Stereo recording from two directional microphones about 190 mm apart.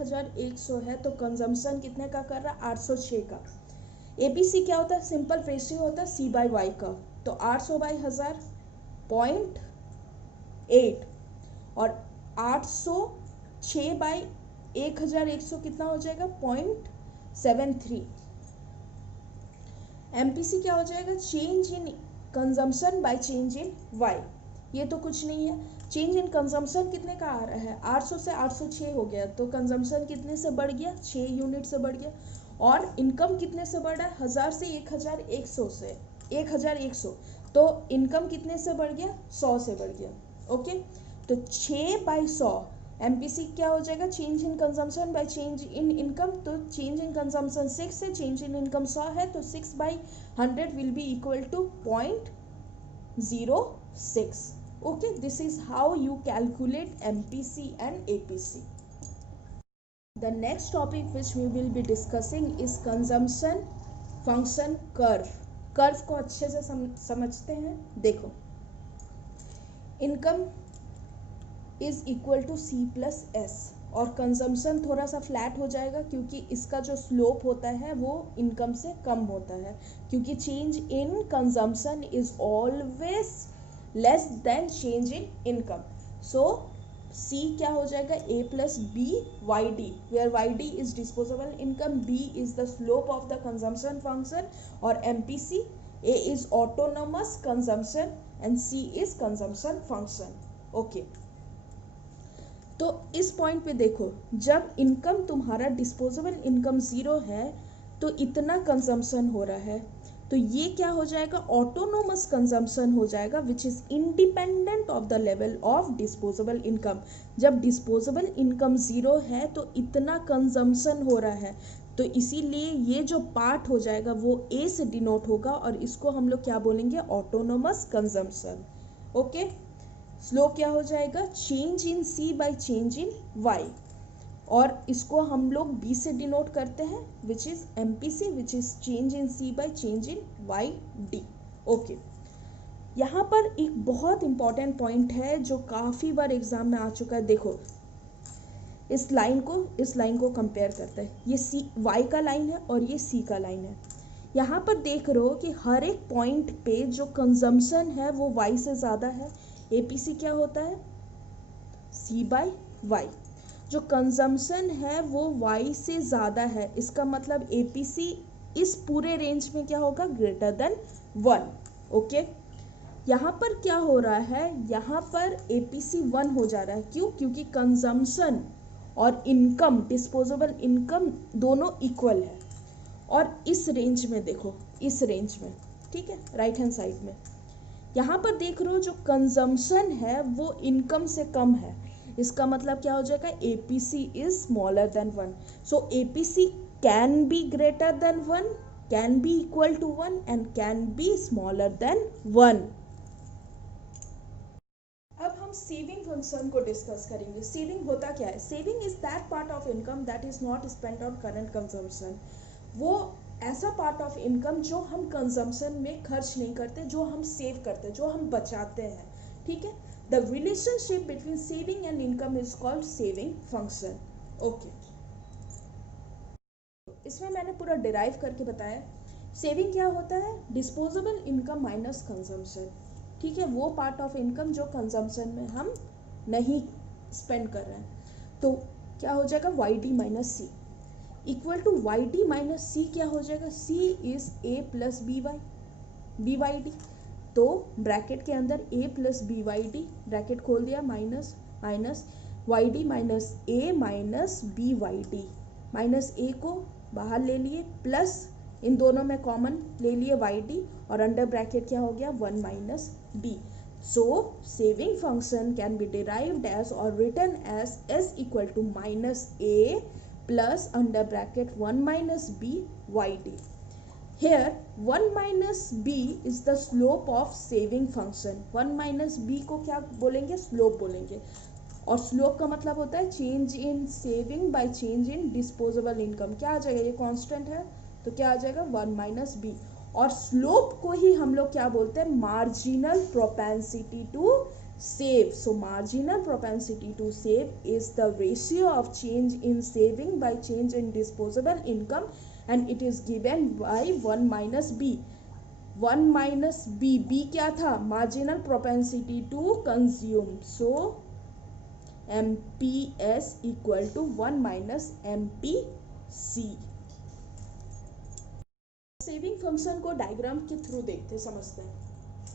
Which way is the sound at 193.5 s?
65° left (ahead or behind).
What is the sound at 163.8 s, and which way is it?
A woman's voice, 20° left (ahead or behind).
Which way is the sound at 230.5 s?
30° left (ahead or behind).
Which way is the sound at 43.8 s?
15° left (ahead or behind).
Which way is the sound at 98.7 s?
20° left (ahead or behind).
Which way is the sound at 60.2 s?
15° left (ahead or behind).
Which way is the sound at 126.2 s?
20° left (ahead or behind).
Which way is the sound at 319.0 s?
25° left (ahead or behind).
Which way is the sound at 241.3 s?
20° left (ahead or behind).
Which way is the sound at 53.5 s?
35° left (ahead or behind).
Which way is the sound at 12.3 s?
20° left (ahead or behind).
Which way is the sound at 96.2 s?
20° left (ahead or behind).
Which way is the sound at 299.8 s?
15° left (ahead or behind).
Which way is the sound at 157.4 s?
20° left (ahead or behind).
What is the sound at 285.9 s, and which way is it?
A woman's voice, 20° left (ahead or behind).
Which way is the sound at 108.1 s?
20° left (ahead or behind).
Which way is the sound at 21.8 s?
50° left (ahead or behind).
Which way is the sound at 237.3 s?
30° left (ahead or behind).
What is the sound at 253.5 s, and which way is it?
A woman's voice, 15° left (ahead or behind).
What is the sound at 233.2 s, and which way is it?
A woman's voice, 25° left (ahead or behind).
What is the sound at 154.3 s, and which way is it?
A woman's voice, 20° left (ahead or behind).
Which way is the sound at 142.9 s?
10° left (ahead or behind).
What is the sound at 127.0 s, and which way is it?
A woman's voice, 45° left (ahead or behind).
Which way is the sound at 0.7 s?
45° left (ahead or behind).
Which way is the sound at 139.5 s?
25° left (ahead or behind).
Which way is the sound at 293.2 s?
30° left (ahead or behind).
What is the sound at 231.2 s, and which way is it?
A woman's voice, 15° left (ahead or behind).